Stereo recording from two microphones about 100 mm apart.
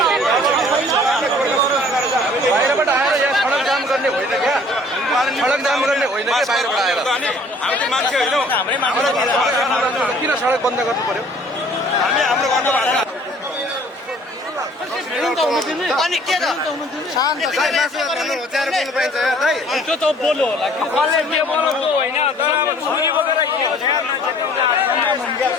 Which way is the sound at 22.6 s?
30° right (ahead or behind).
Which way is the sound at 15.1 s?
Centre (ahead or behind).